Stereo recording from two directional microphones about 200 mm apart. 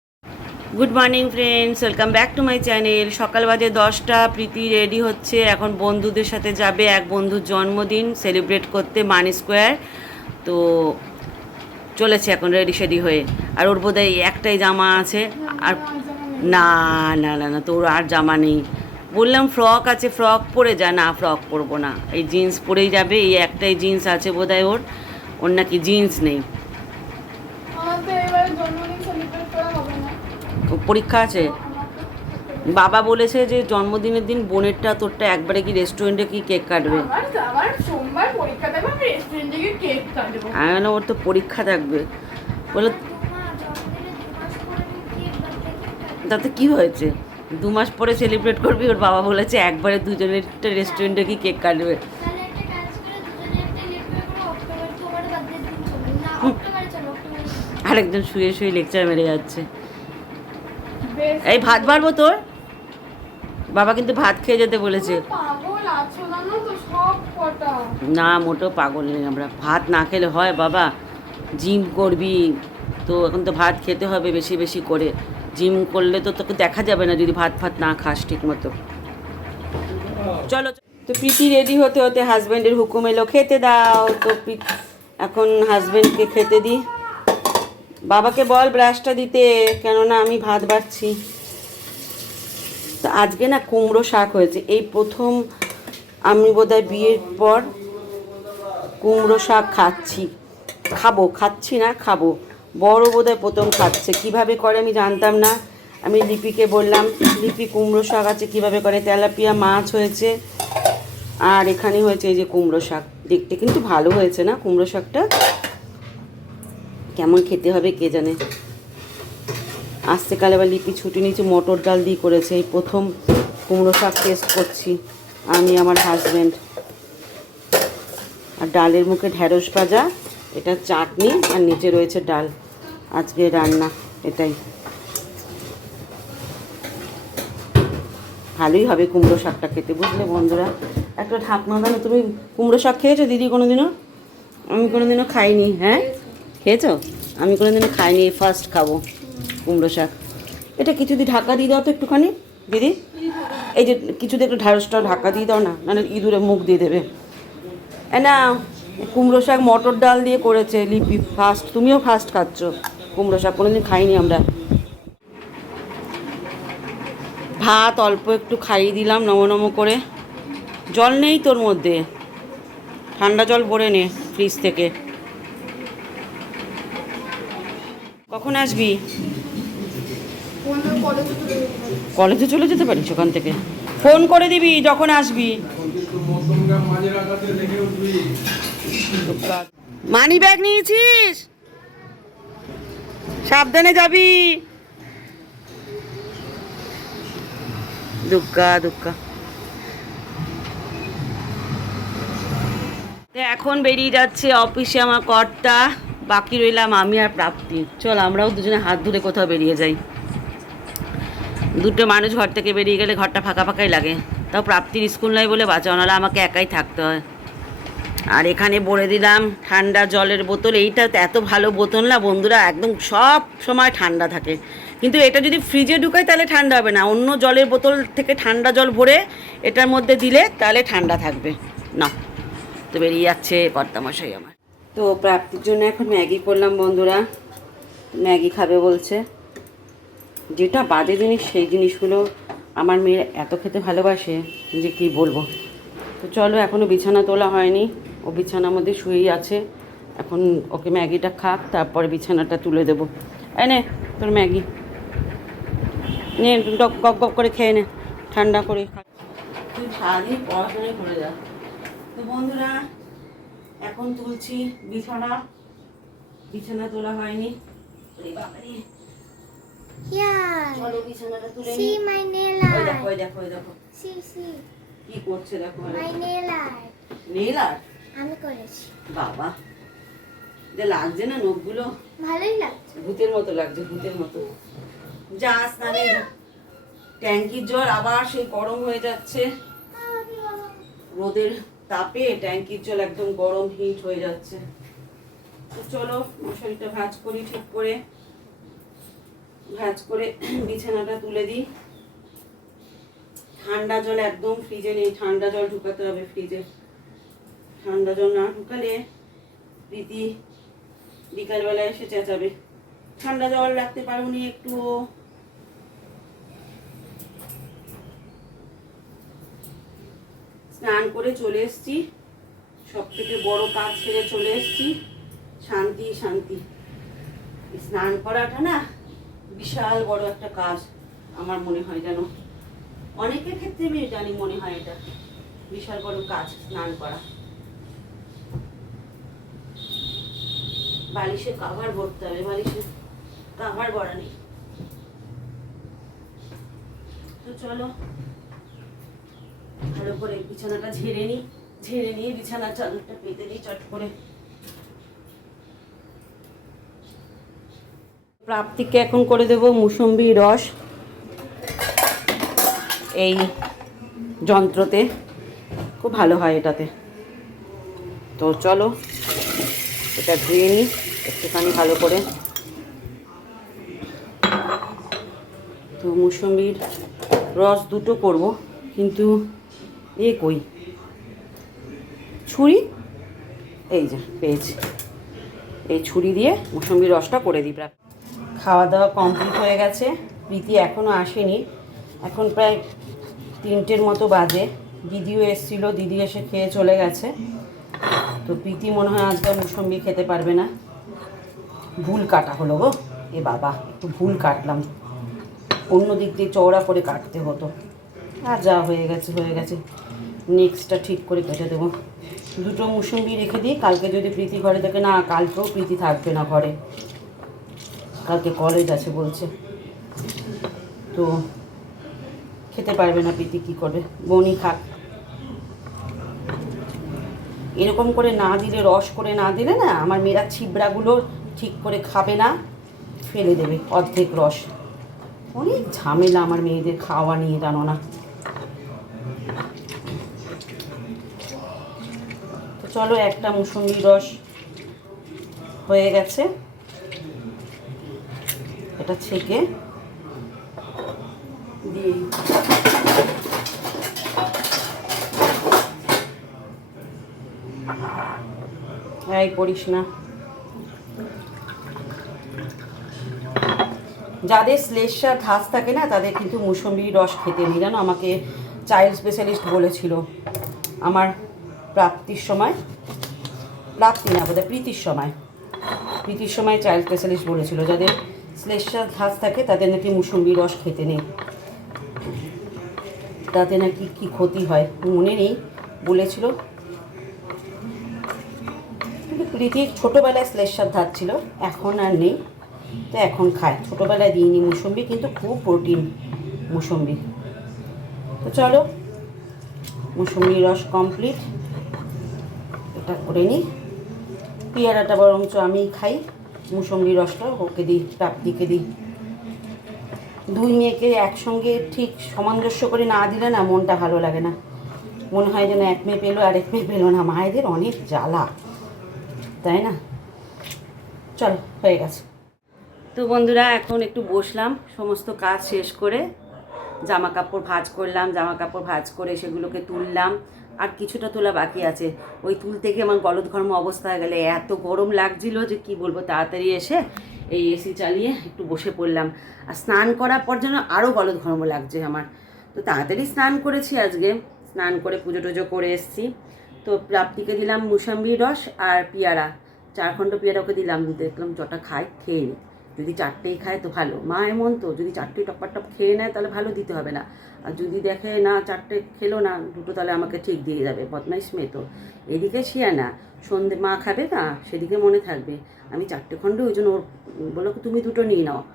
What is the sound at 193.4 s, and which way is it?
A woman's voice, 15° right (ahead or behind).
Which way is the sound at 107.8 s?
Centre (ahead or behind).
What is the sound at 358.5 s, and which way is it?
Speech, 5° left (ahead or behind).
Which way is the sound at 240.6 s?
10° left (ahead or behind).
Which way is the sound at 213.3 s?
5° right (ahead or behind).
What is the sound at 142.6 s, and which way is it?
A woman's voice, 5° right (ahead or behind).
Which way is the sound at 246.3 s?
10° left (ahead or behind).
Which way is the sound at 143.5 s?
10° right (ahead or behind).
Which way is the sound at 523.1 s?
5° right (ahead or behind).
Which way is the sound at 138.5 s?
5° left (ahead or behind).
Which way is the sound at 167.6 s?
5° right (ahead or behind).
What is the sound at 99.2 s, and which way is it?
Speech, 5° left (ahead or behind).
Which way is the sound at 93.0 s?
5° left (ahead or behind).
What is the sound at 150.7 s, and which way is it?
A woman's voice, 15° left (ahead or behind).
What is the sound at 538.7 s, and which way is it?
A woman's voice, 5° right (ahead or behind).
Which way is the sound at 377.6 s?
Centre (ahead or behind).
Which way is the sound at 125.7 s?
5° left (ahead or behind).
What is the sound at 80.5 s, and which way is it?
Speech, centre (ahead or behind).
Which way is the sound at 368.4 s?
10° left (ahead or behind).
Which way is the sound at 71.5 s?
Centre (ahead or behind).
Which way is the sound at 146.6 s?
5° left (ahead or behind).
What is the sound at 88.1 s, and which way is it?
Speech, 5° left (ahead or behind).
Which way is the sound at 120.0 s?
5° left (ahead or behind).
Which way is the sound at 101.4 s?
5° left (ahead or behind).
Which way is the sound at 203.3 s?
5° right (ahead or behind).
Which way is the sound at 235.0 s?
15° left (ahead or behind).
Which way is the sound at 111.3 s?
5° left (ahead or behind).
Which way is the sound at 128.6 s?
10° left (ahead or behind).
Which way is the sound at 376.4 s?
30° left (ahead or behind).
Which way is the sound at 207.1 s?
15° right (ahead or behind).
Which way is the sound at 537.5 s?
30° left (ahead or behind).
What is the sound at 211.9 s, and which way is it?
Speech, 5° right (ahead or behind).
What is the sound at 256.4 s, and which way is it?
A woman's voice, 5° left (ahead or behind).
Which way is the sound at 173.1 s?
5° right (ahead or behind).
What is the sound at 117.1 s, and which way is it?
Speech, 5° left (ahead or behind).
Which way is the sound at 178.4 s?
Centre (ahead or behind).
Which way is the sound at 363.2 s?
Centre (ahead or behind).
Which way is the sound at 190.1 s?
20° right (ahead or behind).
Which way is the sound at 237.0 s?
10° left (ahead or behind).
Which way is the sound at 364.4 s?
10° left (ahead or behind).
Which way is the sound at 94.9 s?
5° left (ahead or behind).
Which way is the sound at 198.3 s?
15° right (ahead or behind).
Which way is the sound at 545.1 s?
15° right (ahead or behind).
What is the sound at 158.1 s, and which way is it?
A woman's voice, centre (ahead or behind).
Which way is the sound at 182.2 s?
5° right (ahead or behind).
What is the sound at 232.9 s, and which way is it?
Speech, 5° right (ahead or behind).